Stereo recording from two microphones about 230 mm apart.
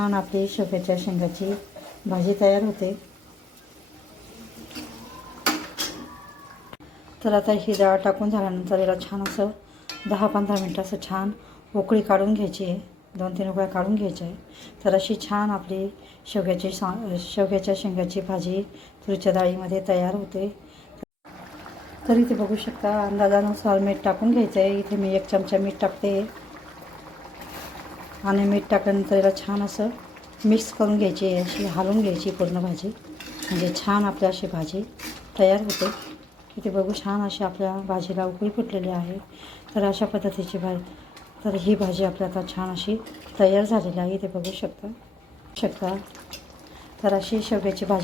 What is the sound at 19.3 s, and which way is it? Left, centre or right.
Speech, centre.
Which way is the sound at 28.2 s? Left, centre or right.
Centre.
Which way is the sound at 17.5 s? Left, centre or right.
Right.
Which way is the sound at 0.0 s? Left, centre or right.
Centre.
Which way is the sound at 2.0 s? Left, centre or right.
Centre.